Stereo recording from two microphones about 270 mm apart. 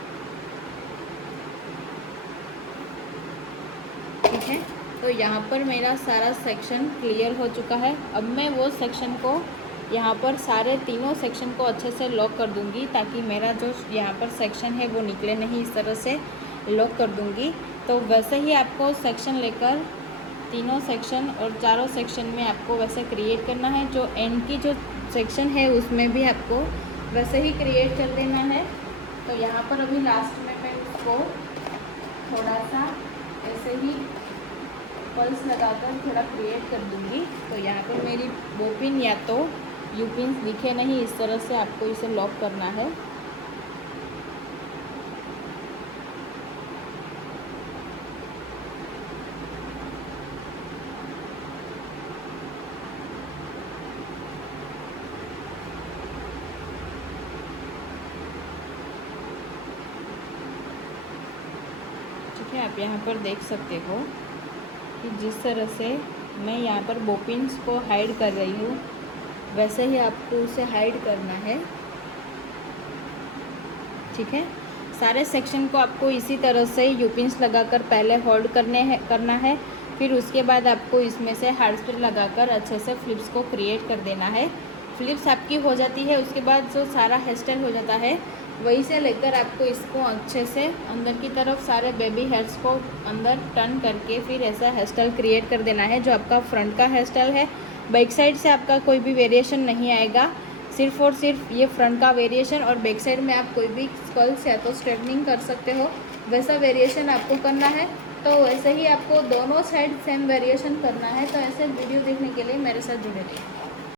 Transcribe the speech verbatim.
ठीक है, तो यहाँ पर मेरा सारा सेक्शन क्लियर हो चुका है। अब मैं वो सेक्शन को यहाँ पर सारे तीनों सेक्शन को अच्छे से लॉक कर दूँगी, ताकि मेरा जो यहाँ पर सेक्शन है वो निकले नहीं। इस तरह से लॉक कर दूँगी। तो वैसे ही आपको सेक्शन लेकर तीनों सेक्शन और चारों सेक्शन में आपको वैसे क्रिएट करना है। जो एंड की जो सेक्शन है उसमें भी आपको वैसे ही क्रिएट कर देना है। तो यहाँ पर अभी लास्ट में मैं उसको थोड़ा सा ऐसे ही पल्स लगाकर थोड़ा क्रिएट कर दूँगी। तो यहाँ पर मेरी वो पिन या तो यू पिन दिखे नहीं, इस तरह से आपको इसे लॉक करना है। ठीक है, आप यहाँ पर देख सकते हो कि जिस तरह से मैं यहाँ पर बोपिन्स को हाइड कर रही हूँ, वैसे ही आपको उसे हाइड करना है। ठीक है, सारे सेक्शन को आपको इसी तरह से यूपिन्स लगाकर पहले होल्ड करने है करना है। फिर उसके बाद आपको इसमें से हार्ड स्प्रे लगाकर अच्छे से फ्लिप्स को क्रिएट कर देना है। फ्लिप्स आपकी हो जाती है, उसके बाद जो सारा हेयर स्टाइल हो जाता है, वहीं से लेकर आपको इसको अच्छे से अंदर की तरफ सारे बेबी हेयर्स को अंदर टर्न करके फिर ऐसा हेयर स्टाइल क्रिएट कर देना है। जो आपका फ्रंट का हेयर स्टाइल है, बैक साइड से आपका कोई भी वेरिएशन नहीं आएगा, सिर्फ और सिर्फ ये फ्रंट का वेरिएशन। और बैक साइड में आप कोई भी स्कल्स या तो स्ट्रेटनिंग कर सकते हो, वैसा वेरिएशन आपको करना है। तो वैसे ही आपको दोनों साइड सेम वेरिएशन करना है। तो ऐसे वीडियो देखने के लिए मेरे साथ जुड़े रहिए।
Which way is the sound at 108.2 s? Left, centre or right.
Left.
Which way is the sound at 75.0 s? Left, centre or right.
Left.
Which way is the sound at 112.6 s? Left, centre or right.
Left.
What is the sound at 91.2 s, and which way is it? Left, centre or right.
A woman's voice, left.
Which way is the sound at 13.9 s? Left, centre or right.
Left.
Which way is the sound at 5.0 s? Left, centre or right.
Left.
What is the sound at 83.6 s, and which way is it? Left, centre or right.
A woman's voice, left.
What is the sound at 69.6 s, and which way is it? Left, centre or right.
A woman's voice, left.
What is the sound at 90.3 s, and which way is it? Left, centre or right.
A woman's voice, left.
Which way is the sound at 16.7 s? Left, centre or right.
Left.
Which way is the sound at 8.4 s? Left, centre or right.
Centre.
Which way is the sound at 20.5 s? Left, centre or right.
Left.